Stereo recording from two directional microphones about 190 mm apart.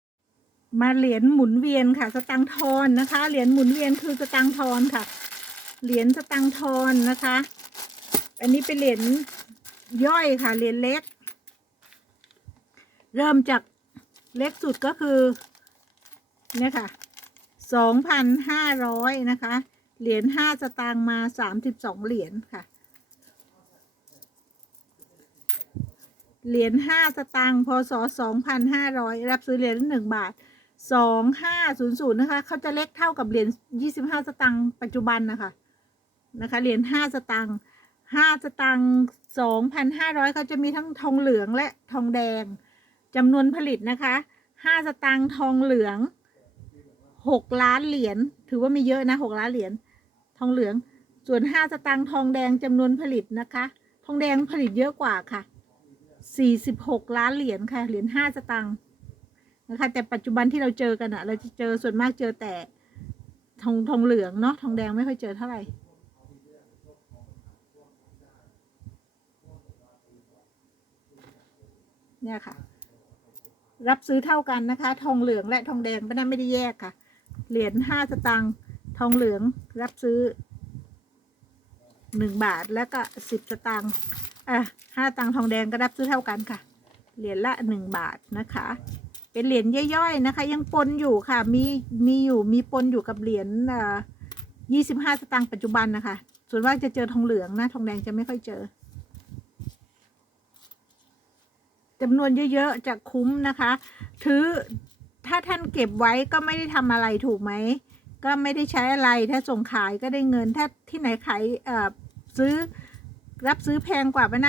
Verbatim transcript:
มาเหรียญหมุนเวียนค่ะสตางค์ทอนนะคะเหรียญหมุนเวียนคือสตางค์ทอนค่ะเหรียญสตางค์ทอนนะคะอันนี้เป็นเหรียญย่อยค่ะเหรียญเล็กเริ่มจากเล็กสุดก็คือเนี่ยค่ะสองพันห้าร้อยนะคะเหรียญห้าสตางค์มาสามสิบสองเหรียญค่ะเหรียญห้าสตางค์พศสองพันห้าร้อยรับซื้อเหรียญละหนึ่งบาทสองห้าศูนย์ศูนย์นะคะเขาจะเล็กเท่ากับเหรียญยี่สิบห้าสตางค์ปัจจุบันนะคะนะคะเหรียญห้าสตางค์ห้าสตางค์สองพันห้าร้อยเขาจะมีทั้งทองเหลืองและทองแดงจำนวนผลิตนะคะห้าสตางค์ทองเหลืองหกล้านเหรียญถือว่าไม่เยอะนะหกล้านเหรียญทองเหลืองส่วนห้าสตางค์ทองแดงจำนวนผลิตนะคะทองแดงผลิตเยอะกว่าค่ะสี่สิบหกล้านเหรียญค่ะเหรียญห้าสตางค์นะคะแต่ปัจจุบันที่เราเจอกันอะเราจะเจอส่วนมากเจอแต่ทองทองเหลืองเนาะทองแดงไม่ค่อยเจอเท่าไหร่เนี่ยค่ะรับซื้อเท่ากันนะคะทองเหลืองและทองแดงไม่ได้ไม่ได้แยกค่ะเหรียญห้าสตางค์ทองเหลืองรับซื้อหนึ่งบาทแล้วก็สิบสตางค์อ่ะห้าตังค์ทองแดงก็รับซื้อเท่ากันค่ะเหรียญละหนึ่งบาทนะคะเป็นเหรียญย่อยๆนะคะยังปนอยู่ค่ะมีมีอยู่มีปนอยู่กับเหรียญอ่ายี่สิบห้าสตางค์ปัจจุบันนะคะส่วนมากจะเจอทองเหลืองนะทองแดงจะไม่ค่อยเจอจำนวนเยอะๆจะคุ้มนะคะถือถ้าท่านเก็บไว้ก็ไม่ได้ทำอะไรถูกไหมก็ไม่ได้ใช้อะไรถ้าส่งขายก็ได้เงินถ้าที่ไหนขายเอ่อซื้อรับซื้อแพงกว่า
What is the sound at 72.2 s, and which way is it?
Speech, 15° left (ahead or behind).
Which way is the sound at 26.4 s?
15° left (ahead or behind).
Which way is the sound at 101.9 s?
15° left (ahead or behind).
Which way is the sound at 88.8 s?
20° left (ahead or behind).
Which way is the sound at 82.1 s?
5° left (ahead or behind).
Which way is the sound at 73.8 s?
30° left (ahead or behind).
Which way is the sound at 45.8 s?
5° right (ahead or behind).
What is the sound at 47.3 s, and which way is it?
A woman's voice, centre (ahead or behind).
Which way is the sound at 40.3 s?
15° left (ahead or behind).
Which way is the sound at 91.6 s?
10° left (ahead or behind).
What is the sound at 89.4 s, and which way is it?
Speech, 10° left (ahead or behind).